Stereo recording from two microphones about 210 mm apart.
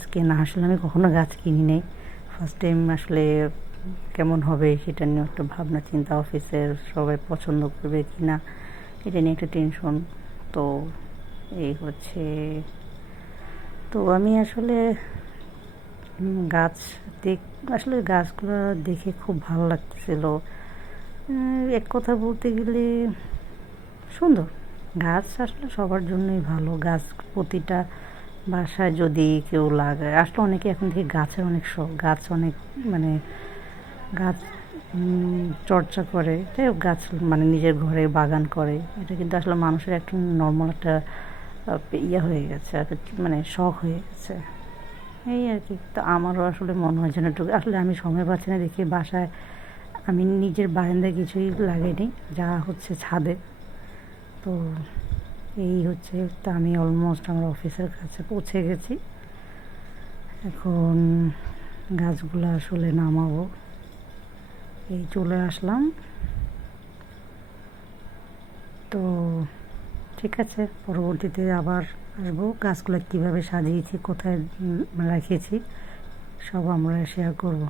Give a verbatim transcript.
কেনা, আসলে আমি কখনো গাছ কিনি নাই, ফার্স্ট টাইম আসলে কেমন হবে সেটা নিয়ে একটা ভাবনা চিন্তা, অফিসের সবাই পছন্দ করবে কি না এটা নিয়ে একটা টেনশন। তো এই হচ্ছে, তো আমি আসলে গাছ দেখ আসলে গাছগুলো দেখে খুব ভালো লাগতেছিল। এক কথা বলতে গেলে সুন্দর গাছ, আসলে সবার জন্যই ভালো। গাছ প্রতিটা বাসায় যদি কেউ লাগায়, আসলে অনেকে এখন থেকে গাছের অনেক শখ, গাছ অনেক মানে গাছ চর্চা করে, তাই গাছ মানে নিজের ঘরে বাগান করে, এটা কিন্তু আসলে মানুষের একটা নর্মাল একটা ইয়ে হয়ে গেছে, মানে শখ হয়ে গেছে এই আর কি। তো আমারও আসলে মনে হয় যেন একটু, আসলে আমি সময় পাচ্ছি না দেখি বাসায় আমি নিজের বারান্দায় কিছুই লাগাইনি, যা হচ্ছে ছাদে। তো এই হচ্ছে, তা আমি অলমোস্ট আমার অফিসের কাছে পৌঁছে গেছি, এখন গাছগুলো আসলে নামাবো। এই চলে আসলাম, তো ঠিক আছে পরবর্তীতে আবার আসবো। গাছগুলো কীভাবে সাজিয়েছি, কোথায় রাখিয়েছি সব আমরা শেয়ার করব।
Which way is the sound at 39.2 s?
5° right (ahead or behind).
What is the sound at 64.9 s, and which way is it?
A woman's voice, 5° right (ahead or behind).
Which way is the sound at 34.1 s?
5° right (ahead or behind).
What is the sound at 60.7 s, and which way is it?
Speech, 20° right (ahead or behind).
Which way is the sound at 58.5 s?
Centre (ahead or behind).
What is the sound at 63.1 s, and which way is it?
A woman's voice, 15° right (ahead or behind).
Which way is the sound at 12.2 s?
40° right (ahead or behind).